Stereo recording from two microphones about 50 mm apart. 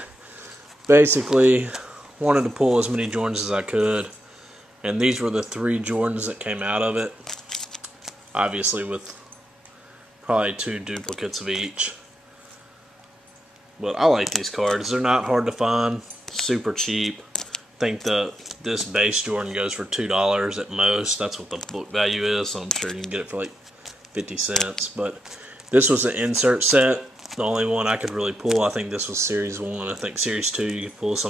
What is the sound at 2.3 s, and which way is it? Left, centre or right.
Speech, centre.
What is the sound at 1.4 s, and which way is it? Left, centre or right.
Speech, right.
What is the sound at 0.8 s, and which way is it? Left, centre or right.
Speech, right.